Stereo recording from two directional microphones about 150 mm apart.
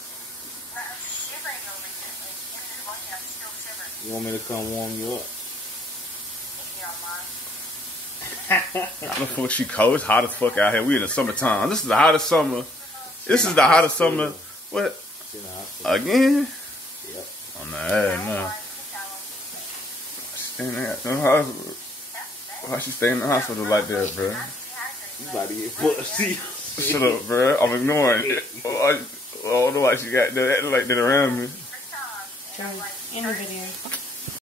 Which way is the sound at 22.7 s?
15° left (ahead or behind).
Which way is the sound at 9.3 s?
10° left (ahead or behind).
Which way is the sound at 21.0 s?
20° left (ahead or behind).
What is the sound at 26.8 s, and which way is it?
Speech, 15° left (ahead or behind).